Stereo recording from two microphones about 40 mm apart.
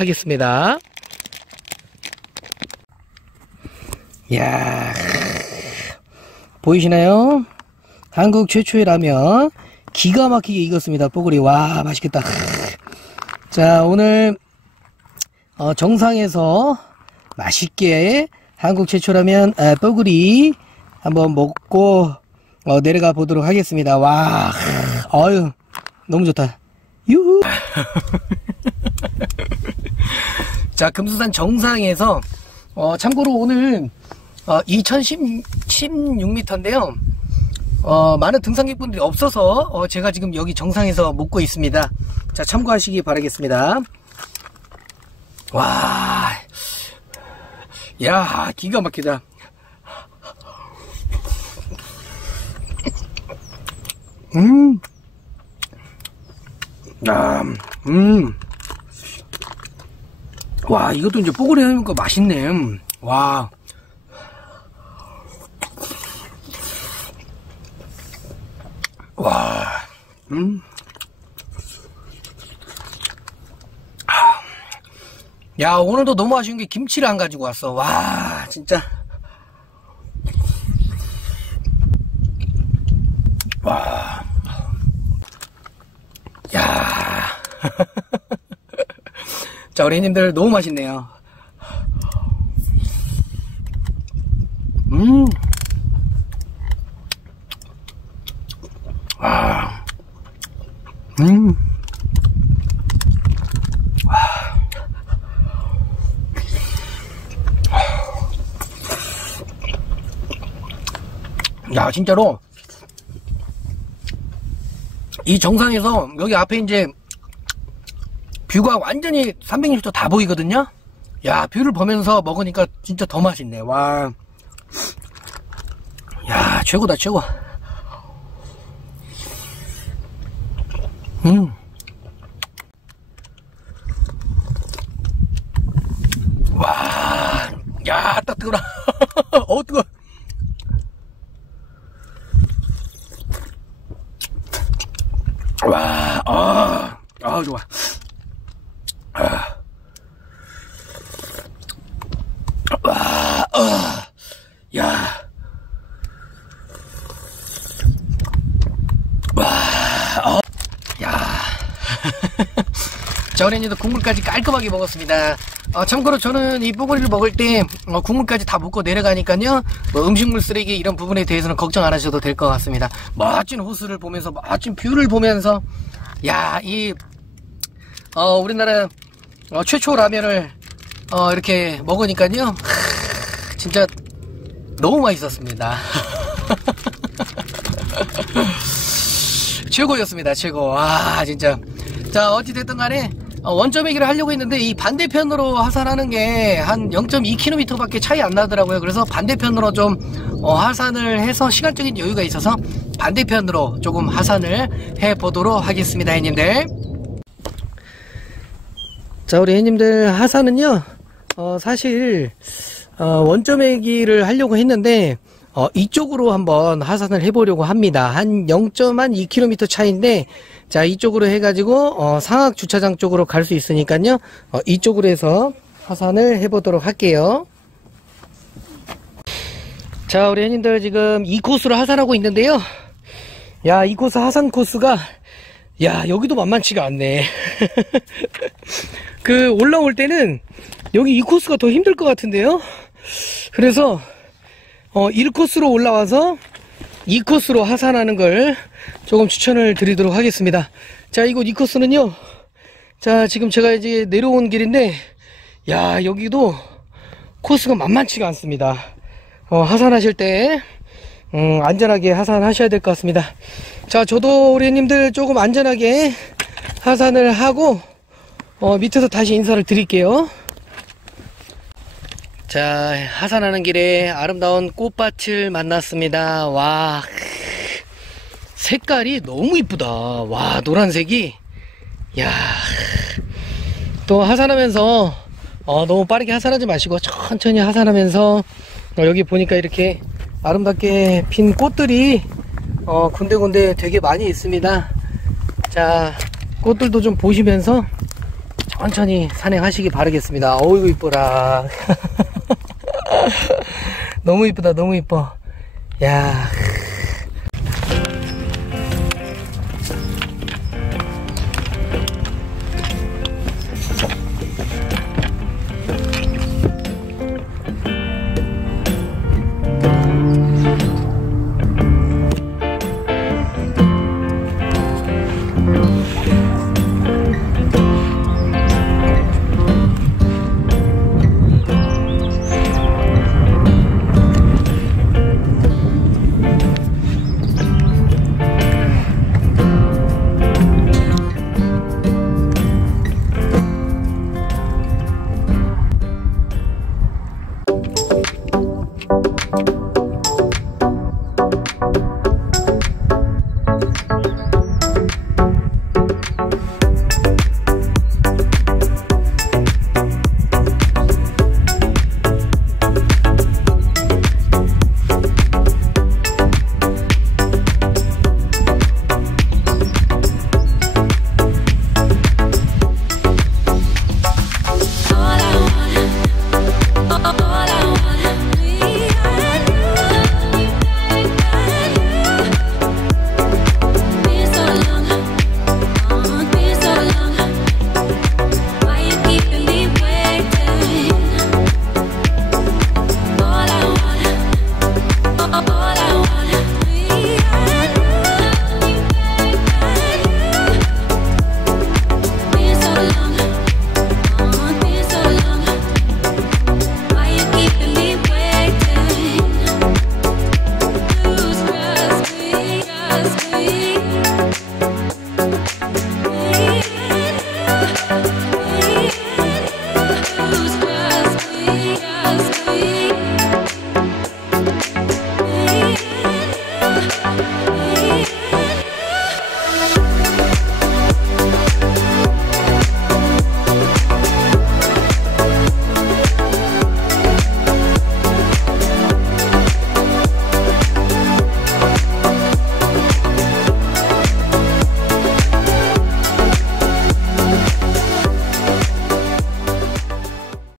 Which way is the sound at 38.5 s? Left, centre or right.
Left.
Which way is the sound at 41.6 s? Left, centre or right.
Left.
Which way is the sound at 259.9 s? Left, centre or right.
Centre.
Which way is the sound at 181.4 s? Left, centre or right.
Centre.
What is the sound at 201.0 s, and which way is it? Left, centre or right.
Speech, left.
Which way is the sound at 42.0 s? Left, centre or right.
Left.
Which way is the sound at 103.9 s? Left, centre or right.
Left.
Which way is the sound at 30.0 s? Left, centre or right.
Left.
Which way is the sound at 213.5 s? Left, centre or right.
Left.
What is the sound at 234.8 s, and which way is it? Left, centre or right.
Speech, left.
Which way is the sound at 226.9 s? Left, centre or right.
Left.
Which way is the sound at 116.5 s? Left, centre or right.
Centre.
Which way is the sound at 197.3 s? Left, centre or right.
Centre.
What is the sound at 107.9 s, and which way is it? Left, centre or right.
Dog, left.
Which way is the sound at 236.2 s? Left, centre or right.
Left.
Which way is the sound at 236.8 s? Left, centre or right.
Centre.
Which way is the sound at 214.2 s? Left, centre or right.
Centre.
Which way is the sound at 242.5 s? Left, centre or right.
Left.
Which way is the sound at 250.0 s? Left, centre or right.
Centre.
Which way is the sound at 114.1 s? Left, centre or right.
Centre.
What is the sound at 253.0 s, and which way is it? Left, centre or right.
Speech, left.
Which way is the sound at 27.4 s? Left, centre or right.
Left.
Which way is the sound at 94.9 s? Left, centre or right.
Left.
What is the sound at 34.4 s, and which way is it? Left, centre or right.
Speech, centre.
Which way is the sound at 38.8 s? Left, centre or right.
Left.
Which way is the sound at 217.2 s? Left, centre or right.
Right.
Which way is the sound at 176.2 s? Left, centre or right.
Left.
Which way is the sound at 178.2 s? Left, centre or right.
Left.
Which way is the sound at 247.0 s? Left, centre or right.
Centre.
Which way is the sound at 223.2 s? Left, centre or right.
Right.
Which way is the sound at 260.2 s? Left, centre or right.
Centre.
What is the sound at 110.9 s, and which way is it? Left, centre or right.
Biting, left.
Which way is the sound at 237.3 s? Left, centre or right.
Left.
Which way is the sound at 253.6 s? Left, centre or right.
Centre.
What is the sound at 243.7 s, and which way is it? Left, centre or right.
Speech, left.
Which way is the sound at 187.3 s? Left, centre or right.
Left.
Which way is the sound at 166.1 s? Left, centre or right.
Left.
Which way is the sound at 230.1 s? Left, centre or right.
Left.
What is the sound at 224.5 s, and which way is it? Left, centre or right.
Speech, centre.